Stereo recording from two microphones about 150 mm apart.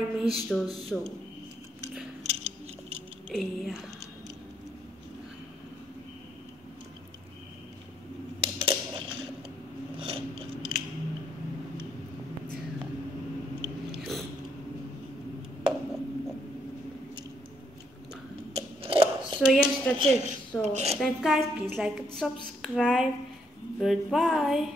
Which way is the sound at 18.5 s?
40° right (ahead or behind).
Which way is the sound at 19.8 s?
5° left (ahead or behind).